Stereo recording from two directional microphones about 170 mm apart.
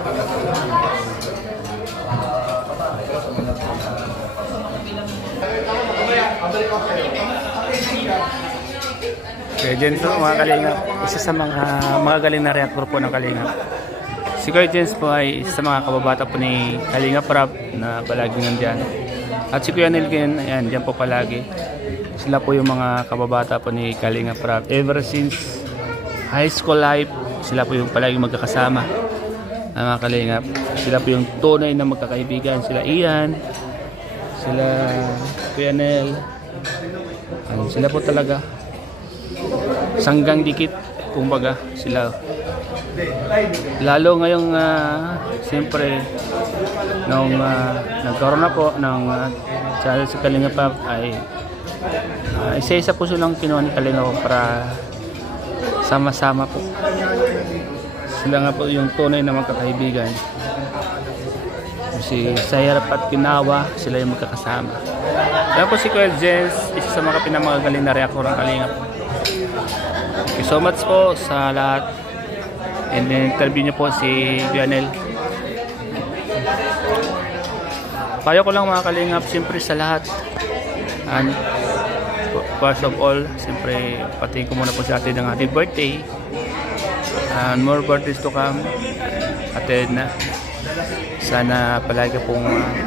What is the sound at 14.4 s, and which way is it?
A man's voice, 10° left (ahead or behind).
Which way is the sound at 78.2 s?
10° left (ahead or behind).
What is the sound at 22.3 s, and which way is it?
Speech, 15° right (ahead or behind).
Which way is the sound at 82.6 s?
10° left (ahead or behind).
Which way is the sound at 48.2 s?
10° right (ahead or behind).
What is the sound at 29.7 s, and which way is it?
Speech, 5° right (ahead or behind).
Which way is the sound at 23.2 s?
Centre (ahead or behind).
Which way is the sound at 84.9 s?
10° left (ahead or behind).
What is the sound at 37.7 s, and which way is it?
Speech, 25° right (ahead or behind).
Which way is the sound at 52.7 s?
10° right (ahead or behind).